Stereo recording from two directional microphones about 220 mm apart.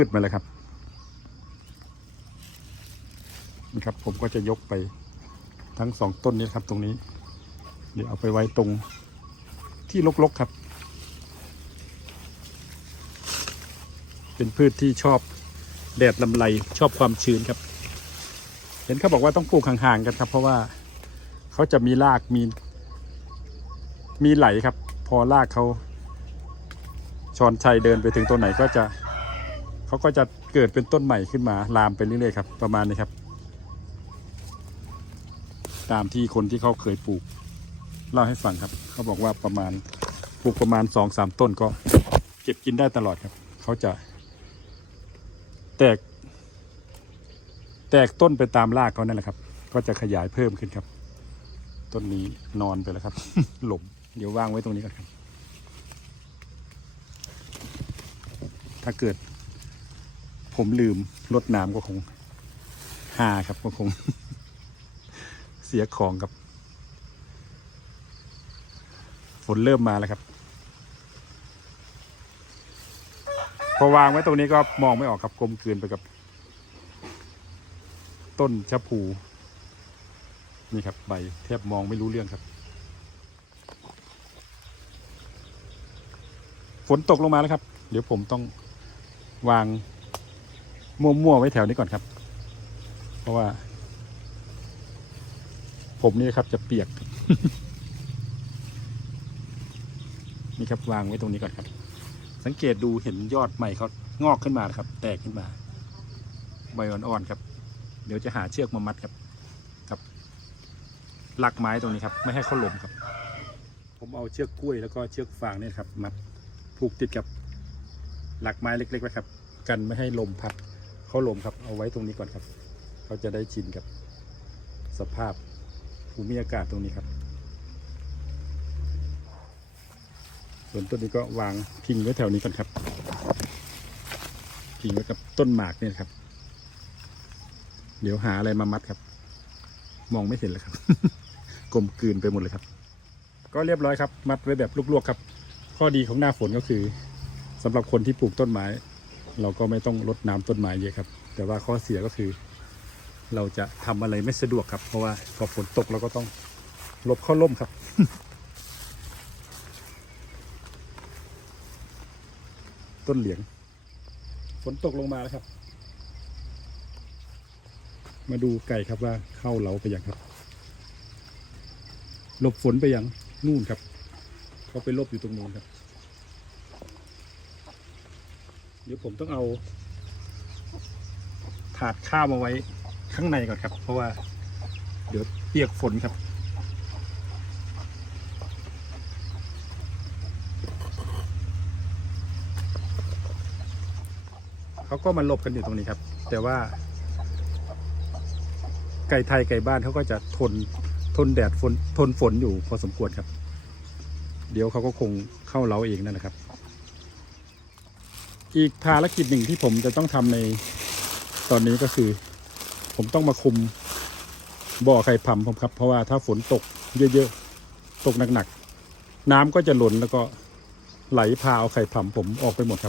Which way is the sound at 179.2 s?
Centre (ahead or behind).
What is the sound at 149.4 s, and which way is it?
Speech, 30° left (ahead or behind).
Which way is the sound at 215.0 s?
20° left (ahead or behind).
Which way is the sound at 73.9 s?
5° right (ahead or behind).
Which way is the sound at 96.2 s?
5° left (ahead or behind).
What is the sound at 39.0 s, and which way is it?
Speech, 80° left.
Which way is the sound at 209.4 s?
30° left (ahead or behind).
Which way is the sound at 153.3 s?
15° left (ahead or behind).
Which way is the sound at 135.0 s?
20° left (ahead or behind).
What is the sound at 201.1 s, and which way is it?
Speech, 10° left (ahead or behind).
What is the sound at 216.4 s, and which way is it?
Speech, 30° left (ahead or behind).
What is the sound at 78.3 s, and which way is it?
Speech, 5° right (ahead or behind).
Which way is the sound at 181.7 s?
Centre (ahead or behind).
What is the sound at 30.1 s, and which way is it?
Speech, centre (ahead or behind).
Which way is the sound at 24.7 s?
90° left.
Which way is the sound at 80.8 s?
5° right (ahead or behind).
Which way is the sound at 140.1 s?
10° left (ahead or behind).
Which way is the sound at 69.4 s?
Centre (ahead or behind).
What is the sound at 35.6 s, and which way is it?
Speech, centre (ahead or behind).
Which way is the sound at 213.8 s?
25° left (ahead or behind).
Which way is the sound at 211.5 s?
20° left (ahead or behind).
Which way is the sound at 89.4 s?
Centre (ahead or behind).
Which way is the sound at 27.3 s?
Centre (ahead or behind).